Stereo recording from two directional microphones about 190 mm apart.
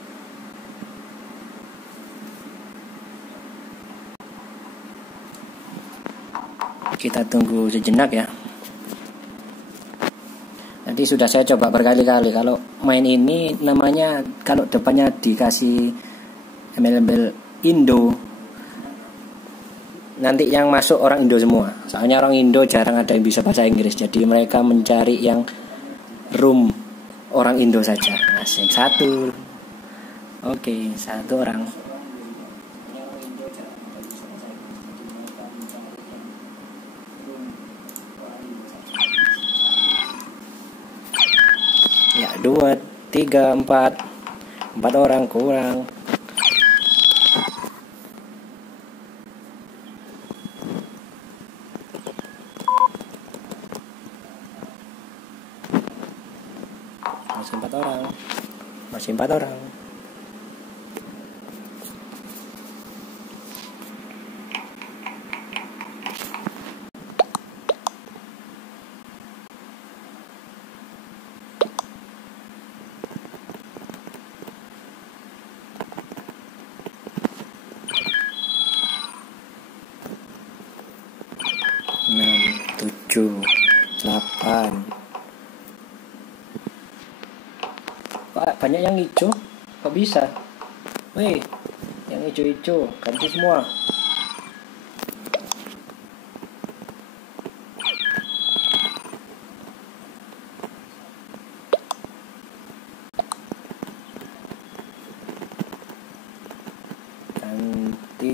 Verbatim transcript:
Kita tunggu sejenak ya. Tadi sudah saya coba berkali-kali. Kalau main ini namanya, kalau depannya dikasih embel-embel Indo, nanti yang masuk orang Indo semua. Soalnya orang Indo jarang ada yang bisa bahasa Inggris, jadi mereka mencari yang room orang Indo saja. Asik. Satu. Oke, satu orang. Ya, dua, tiga, empat, empat orang kurang. Masih empat orang, masih empat orang. Enam, tujuh, delapan. Pak, banyak yang hijau, kok bisa? Wih, yang hijau-hijau, ganti semua. Ganti.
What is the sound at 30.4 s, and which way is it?
Speech, 5° left (ahead or behind).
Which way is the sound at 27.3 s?
15° left (ahead or behind).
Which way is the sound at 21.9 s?
25° left (ahead or behind).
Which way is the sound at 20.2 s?
10° left (ahead or behind).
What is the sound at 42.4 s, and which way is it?
Cat, centre (ahead or behind).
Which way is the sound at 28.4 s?
10° left (ahead or behind).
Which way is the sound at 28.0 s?
35° left (ahead or behind).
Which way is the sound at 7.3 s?
10° left (ahead or behind).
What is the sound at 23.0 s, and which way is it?
Speech, 30° left (ahead or behind).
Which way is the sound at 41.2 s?
45° left (ahead or behind).